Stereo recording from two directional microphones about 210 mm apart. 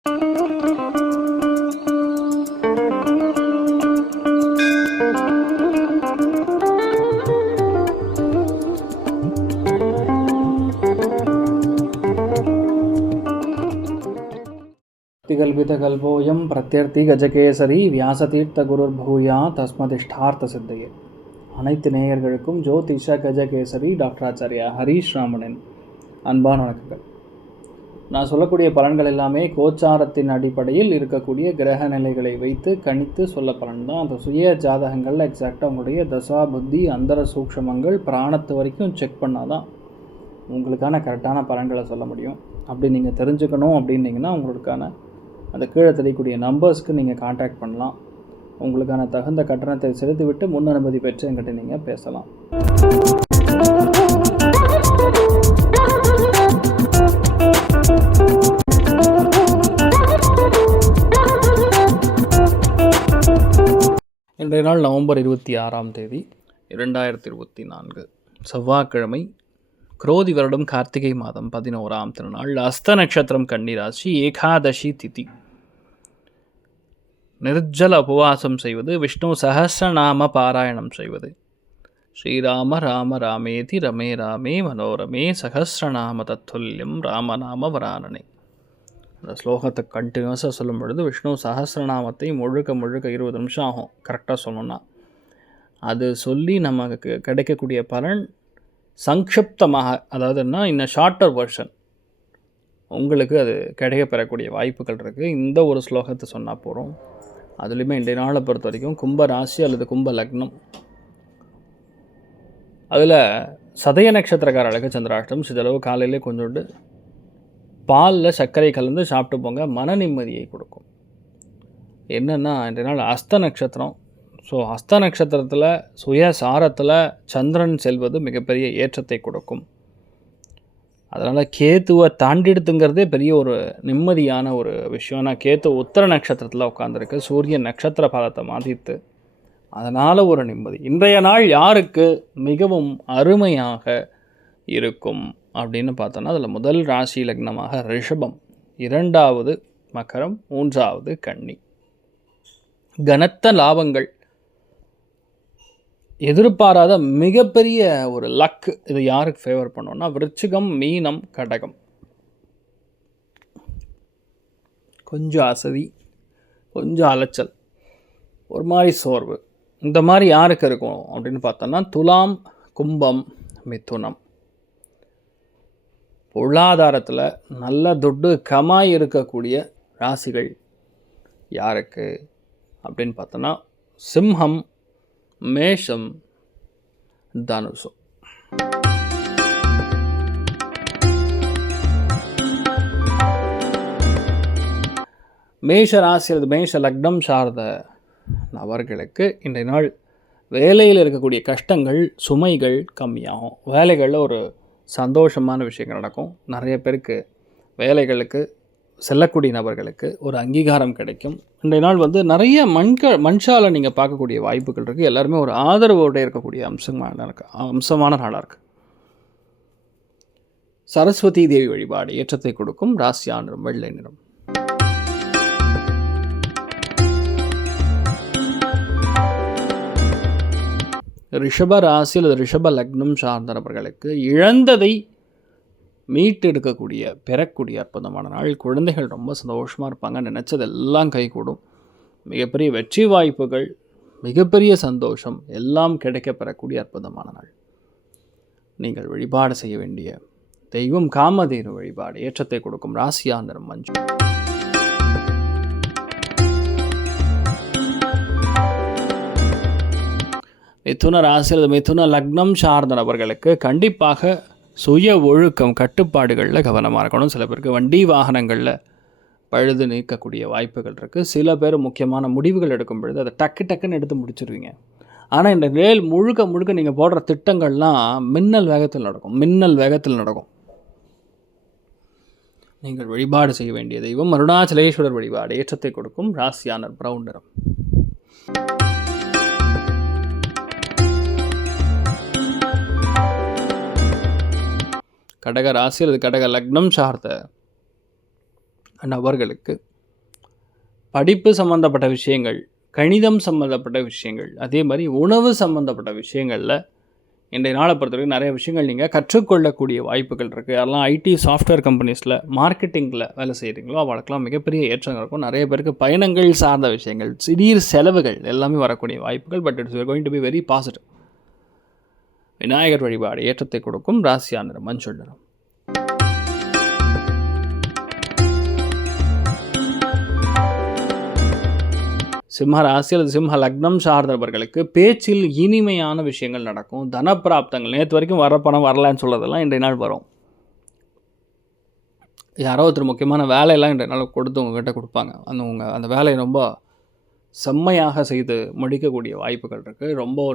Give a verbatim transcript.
कल्पितकल्पोऽयं प्रत्यर्थी गजकेसरी व्यासतीर्थ गुरुर्भूया तस्मदिष्टार्थ सिद्धये. அனைத்து நேயர்களுக்கும் ஜோதிஷ கஜகேசரி டாக்டர் ஆச்சாரியா ஹரீஷ் ராமனின் அன்பான வணக்கங்கள். நான் சொல்லக்கூடிய பலன்கள் எல்லாமே கோச்சாரத்தின் அடிப்படையில் இருக்கக்கூடிய கிரக நிலைகளை வைத்து கணித்து சொல்ல பலன் தான். அந்த சுய ஜாதகங்களில் எக்ஸாக்டாக உங்களுடைய தசா புத்தி அந்தர சூக்ஷமங்கள் பிராணத்து வரைக்கும் செக் பண்ணால் தான் உங்களுக்கான கரெக்டான பலன்களை சொல்ல முடியும். அப்படி நீங்கள் தெரிஞ்சுக்கணும் அப்படின்னிங்கன்னா உங்களுக்கான அந்த கீழே தெரியக்கூடிய நம்பர்ஸ்க்கு நீங்கள் கான்டாக்ட் பண்ணலாம். உங்களுக்கான தகுந்த கட்டணத்தை செலுத்திவிட்டு முன் அனுமதி பெற்று என்கிட்ட நீங்கள் பேசலாம். இன்றைய நாள் நவம்பர் இருபத்தி ஆறாம் தேதி இரண்டாயிரத்தி இருபத்தி நான்கு செவ்வாய்க்கிழமை, குரோதி வருடம் கார்த்திகை மாதம் பதினோராம் திருநாள், அஸ்த நட்சத்திரம் கன்னிராசி, ஏகாதசி திதி. நிர்ஜல உபவாசம் செய்வது, விஷ்ணு சஹஸ்ரநாம பாராயணம் செய்வது, ஸ்ரீராம ராம ராமேதி ரமே ராமே மனோரமே சஹஸ்ரநாம தத்துல்யம் ராமநாம வரானனே. அந்த ஸ்லோகத்தை கண்டினியூஸாக சொல்லும் பொழுது விஷ்ணு சஹஸ்ரநாமத்தை முழுக்க முழுக்க இருபது நிமிஷம் ஆகும் கரெக்டாக சொல்லணும்னா. அது சொல்லி நமக்கு கிடைக்கக்கூடிய பலன் சங்கிப்தமாக, அதாவதுன்னா இன்னும் ஷார்ட்டர் வெர்ஷன் உங்களுக்கு அது கிடைக்க பெறக்கூடிய வாய்ப்புகள் இருக்குது. இந்த ஒரு ஸ்லோகத்தை சொன்னால் போகிறோம். அதுலேயுமே இன்றைய நாளை பொறுத்த வரைக்கும் கும்ப ராசி அல்லது கும்ப லக்னம், அதில் சதய நட்சத்திரக்காரர்களுக்கு சந்திராஷ்டம். சிதளவு காலையிலே கொஞ்சோண்டு பாலில் சர்க்கரை கலந்து சாப்பிட்டு போங்க, மன நிம்மதியை கொடுக்கும். என்னென்னா இன்றைய நாள் அஸ்த நட்சத்திரம். ஸோ அஸ்த நட்சத்திரத்தில் சுயசாரத்தில் சந்திரன் செல்வது மிகப்பெரிய ஏற்றத்தை கொடுக்கும். அதனால் கேத்துவை தாண்டிடுத்துங்கிறதே பெரிய ஒரு நிம்மதியான ஒரு விஷயம். நான் கேத்து உத்தர நட்சத்திரத்தில் உட்காந்துருக்கு, சூரியன் நட்சத்திர பாதத்தை மாற்றித்து, அதனால் ஒரு நிம்மதி. இன்றைய நாள் யாருக்கு மிகவும் அருமையாக இருக்கும் அப்படின்னு பார்த்தோன்னா, அதில் முதல் ராசி லக்னமாக ரிஷபம், இரண்டாவது மகரம், மூன்றாவது கன்னி. கனத்த லாபங்கள், எதிர்பாராத மிகப்பெரிய ஒரு லக்கு. இது யாருக்கு ஃபேவர் பண்ணோன்னா விருச்சிகம், மீனம், கடகம். கொஞ்சம் அசதி, கொஞ்சம் அலைச்சல், ஒரு மாதிரி சோர்வு, இந்த மாதிரி யாருக்கு இருக்கும் அப்படின்னு பார்த்தோன்னா துலாம், கும்பம், மிதுனம். பொருளாதாரத்தில் நல்ல துட்டு கமாய் இருக்கக்கூடிய ராசிகள் யாருக்கு அப்படின்னு பார்த்தோன்னா சிம்ஹம், మేషం, ధనుసు. மேஷராசி அல்லது மேஷ லக்னம் சார்ந்த நபர்களுக்கு இன்றைய நாள் வேலையில் இருக்கக்கூடிய கஷ்டங்கள், சுமைகள் கம்மியாகும். வேலைகளில் ஒரு சந்தோஷமான விஷயங்கள் நடக்கும். நிறைய பேருக்கு வேலைகளுக்கு செல்லக்கூடிய நபர்களுக்கு ஒரு அங்கீகாரம் கிடைக்கும். இன்றைய நாள் வந்து நிறைய மண்க மண்சாலை நீங்கள் பார்க்கக்கூடிய வாய்ப்புகள் இருக்குது. எல்லாருமே ஒரு ஆதரவோடு இருக்கக்கூடிய அம்சமான இருக்கு அம்சமான நாளாக இருக்குது. சரஸ்வதி தேவி வழிபாடு ஏற்றத்தை கொடுக்கும். ராசியா நிறம் வெள்ளை நிறம். ரிஷப ராசி அல்லது ரிஷப லக்னம் சார்ந்த நபர்களுக்கு இழந்ததை மீட்டெடுக்கக்கூடிய, பெறக்கூடிய அற்புதமான நாள். குழந்தைகள் ரொம்ப சந்தோஷமாக இருப்பாங்க. நினச்சதெல்லாம் கைகூடும். மிகப்பெரிய வெற்றி வாய்ப்புகள், மிகப்பெரிய சந்தோஷம் எல்லாம் கிடைக்க பெறக்கூடிய அற்புதமான நாள். நீங்கள் வழிபாடு செய்ய வேண்டிய தெய்வம் காமதேனு வழிபாடு ஏற்றத்தை கொடுக்கும். ராசியா நிறம் மஞ்சள். மிதுன ராசி அல்லது மிதுன லக்னம் சார்ந்த நபர்களுக்கு கண்டிப்பாக சுய ஒழுக்கம், கட்டுப்பாடுகளில் கவனமாக இருக்கணும். சில பேருக்கு வண்டி வாகனங்களில் பழுது நீக்கக்கூடிய வாய்ப்புகள் இருக்குது. சில பேர் முக்கியமான முடிவுகள் எடுக்கும் பொழுது அதை டக்கு டக்குன்னு எடுத்து முடிச்சிருவீங்க. ஆனால் இந்த வேல் முழுக்க முழுக்க நீங்கள் போடுற திட்டங்கள்லாம் மின்னல் வேகத்தில் நடக்கும். மின்னல் வேகத்தில் நடக்கும். நீங்கள் வழிபாடு செய்ய வேண்டிய தெய்வம் அருணாச்சலேஸ்வரர் வழிபாடு ஏற்றத்தை கொடுக்கும். ராசியானர் பிரவுன் நிறம். கடக ராசி அல்லது கடக லக்னம் சார்ந்த நபர்களுக்கு படிப்பு சம்பந்தப்பட்ட விஷயங்கள், கணிதம் சம்பந்தப்பட்ட விஷயங்கள், அதே மாதிரி உணவு சம்பந்தப்பட்ட விஷயங்களில் இன்றைய நாளை பொறுத்தவரைக்கும் நிறைய விஷயங்கள் நீங்கள் கற்றுக்கொள்ளக்கூடிய வாய்ப்புகள் இருக்குது. அதெல்லாம் ஐடி சாஃப்ட்வேர் கம்பெனிஸில் மார்க்கெட்டிங்கில் வேலை செய்கிறீங்களோ அவளுக்கெல்லாம் மிகப்பெரிய ஏற்றங்கள் இருக்கும். நிறைய பேருக்கு பயணங்கள் சார்ந்த விஷயங்கள், திடீர் செலவுகள் எல்லாமே வரக்கூடிய வாய்ப்புகள். But it's going to be very positive. Vinayagar வழிபாடு ஏற்றத்தை கொடுக்கும். ராசியா நிறம் மஞ்சள் நிறம். சிம்ம ராசி அல்லது சிம்ம லக்னம் சார்ந்தவர்களுக்கு பேச்சில் இனிமையான விஷயங்கள் நடக்கும். தனப்பிராப்தங்கள், நேற்று வரைக்கும் வர பணம் வரலான்னு சொல்கிறதெல்லாம் இன்றைய நாள் வரும். யாரோ ஒருத்தர் முக்கியமான வேலையெல்லாம் இன்றைய நாள் கொடுத்து உங்கள்கிட்ட கொடுப்பாங்க. அந்த உங்கள் அந்த வேலையை ரொம்ப செம்மையாக செய்து முடிக்கக்கூடிய வாய்ப்புகள் இருக்குது. ரொம்ப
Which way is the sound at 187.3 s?
10° left (ahead or behind).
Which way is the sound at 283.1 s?
35° right (ahead or behind).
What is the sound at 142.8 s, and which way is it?
Speech, centre (ahead or behind).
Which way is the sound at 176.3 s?
10° left (ahead or behind).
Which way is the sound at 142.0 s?
10° right (ahead or behind).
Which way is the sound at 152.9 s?
Centre (ahead or behind).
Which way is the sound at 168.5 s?
10° left (ahead or behind).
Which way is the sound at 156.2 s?
5° left (ahead or behind).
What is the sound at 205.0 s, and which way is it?
Speech, 5° left (ahead or behind).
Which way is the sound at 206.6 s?
5° right (ahead or behind).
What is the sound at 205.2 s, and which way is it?
Speech, 5° right (ahead or behind).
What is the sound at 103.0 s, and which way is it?
Speech, 10° left (ahead or behind).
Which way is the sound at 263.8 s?
30° right (ahead or behind).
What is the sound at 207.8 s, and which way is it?
Speech, 5° left (ahead or behind).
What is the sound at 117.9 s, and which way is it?
Speech, 10° left (ahead or behind).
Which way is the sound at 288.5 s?
Centre (ahead or behind).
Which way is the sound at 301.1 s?
Centre (ahead or behind).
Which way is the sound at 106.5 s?
10° left (ahead or behind).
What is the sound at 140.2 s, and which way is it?
Speech, 5° left (ahead or behind).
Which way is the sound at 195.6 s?
15° left (ahead or behind).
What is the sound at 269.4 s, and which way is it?
Speech, 30° right (ahead or behind).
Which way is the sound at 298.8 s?
5° left (ahead or behind).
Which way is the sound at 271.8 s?
Centre (ahead or behind).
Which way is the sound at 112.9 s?
10° left (ahead or behind).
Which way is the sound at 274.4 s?
15° left (ahead or behind).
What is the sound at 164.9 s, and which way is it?
Speech, 15° left (ahead or behind).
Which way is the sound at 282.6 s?
25° right (ahead or behind).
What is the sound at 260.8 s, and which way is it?
Speech, 30° right (ahead or behind).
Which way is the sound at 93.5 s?
5° right (ahead or behind).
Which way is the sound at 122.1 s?
5° left (ahead or behind).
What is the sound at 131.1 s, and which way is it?
Speech, centre (ahead or behind).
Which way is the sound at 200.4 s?
10° left (ahead or behind).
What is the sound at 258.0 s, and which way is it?
Music, centre (ahead or behind).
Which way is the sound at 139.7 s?
10° left (ahead or behind).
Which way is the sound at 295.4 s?
20° right (ahead or behind).